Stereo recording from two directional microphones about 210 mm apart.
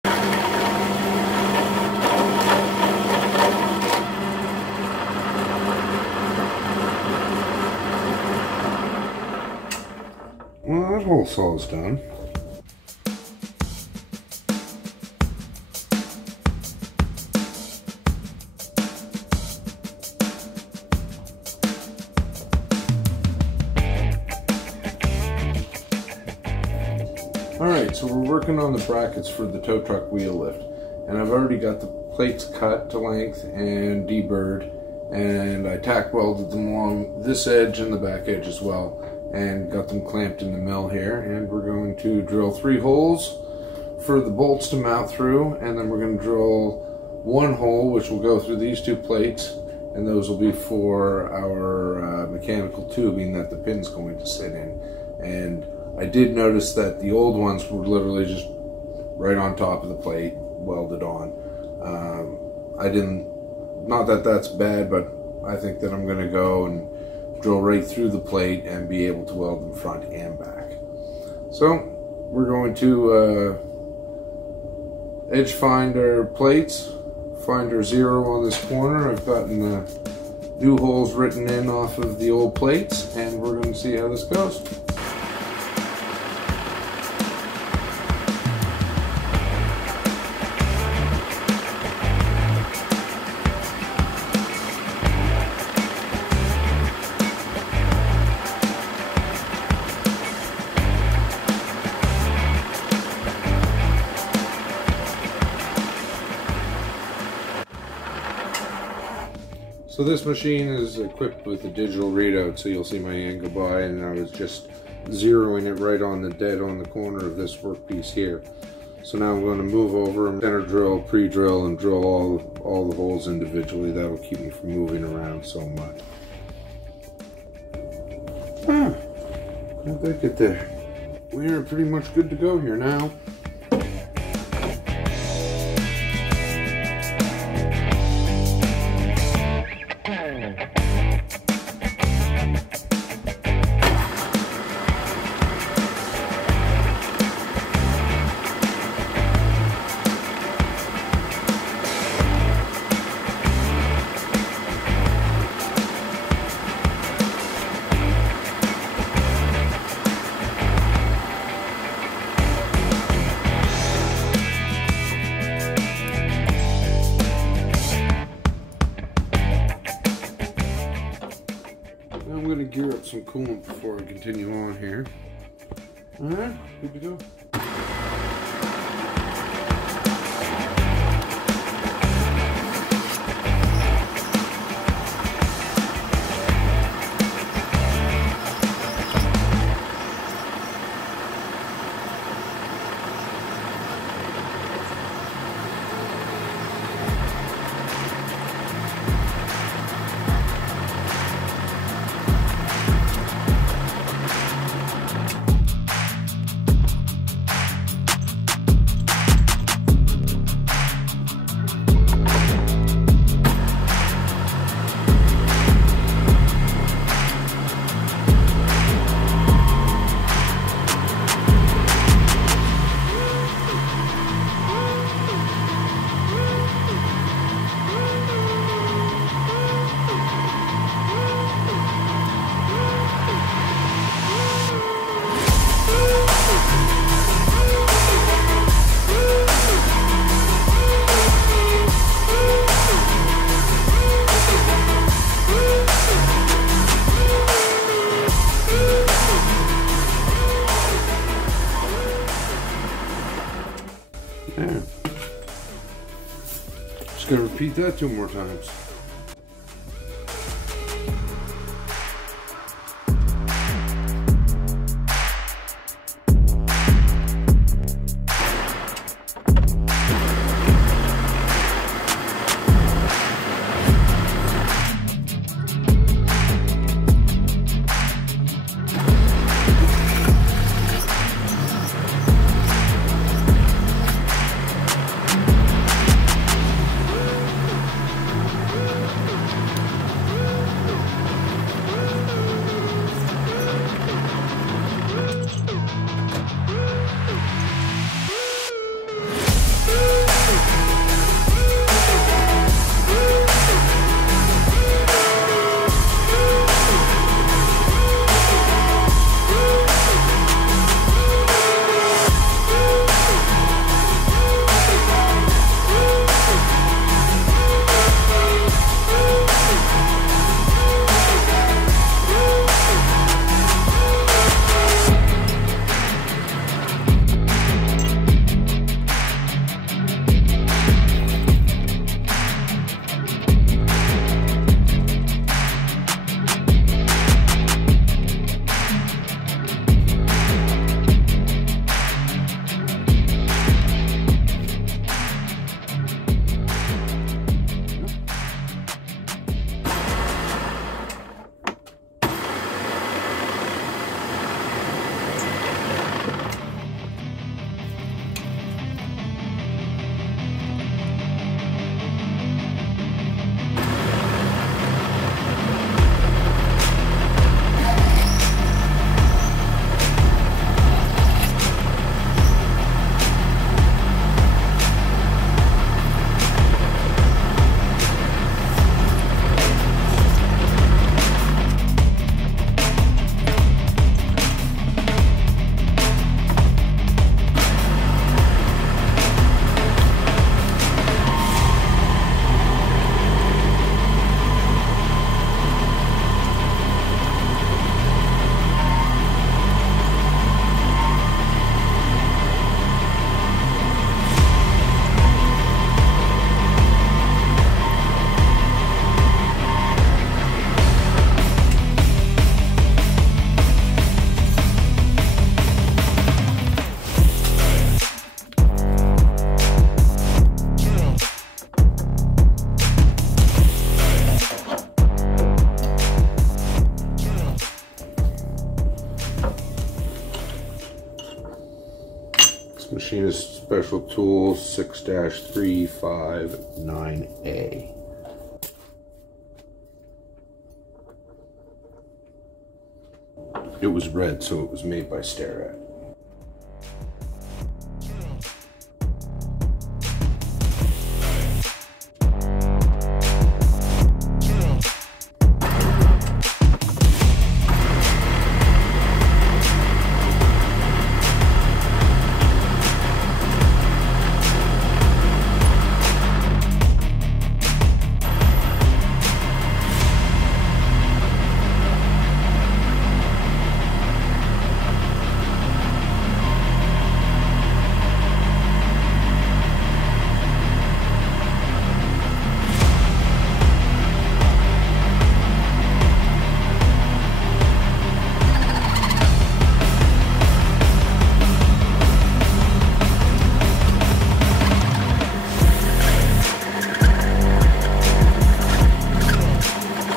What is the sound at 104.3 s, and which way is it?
Music, centre (ahead or behind).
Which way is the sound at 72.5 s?
15° right (ahead or behind).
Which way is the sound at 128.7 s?
40° right (ahead or behind).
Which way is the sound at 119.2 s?
25° right (ahead or behind).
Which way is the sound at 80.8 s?
20° right (ahead or behind).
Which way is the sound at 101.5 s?
Centre (ahead or behind).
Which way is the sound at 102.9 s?
Centre (ahead or behind).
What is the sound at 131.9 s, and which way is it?
Speech, 20° right (ahead or behind).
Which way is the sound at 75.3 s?
15° right (ahead or behind).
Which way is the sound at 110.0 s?
25° right (ahead or behind).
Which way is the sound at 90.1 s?
Centre (ahead or behind).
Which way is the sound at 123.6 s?
25° right (ahead or behind).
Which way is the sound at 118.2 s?
25° right (ahead or behind).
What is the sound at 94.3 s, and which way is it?
Music, centre (ahead or behind).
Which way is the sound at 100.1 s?
Centre (ahead or behind).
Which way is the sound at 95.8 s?
Centre (ahead or behind).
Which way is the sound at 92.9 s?
Centre (ahead or behind).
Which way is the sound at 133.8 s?
Centre (ahead or behind).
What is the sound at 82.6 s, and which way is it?
Speech, 20° right (ahead or behind).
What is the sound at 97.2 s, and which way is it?
Music, centre (ahead or behind).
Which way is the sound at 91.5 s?
Centre (ahead or behind).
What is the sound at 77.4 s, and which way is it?
Speech, 20° right (ahead or behind).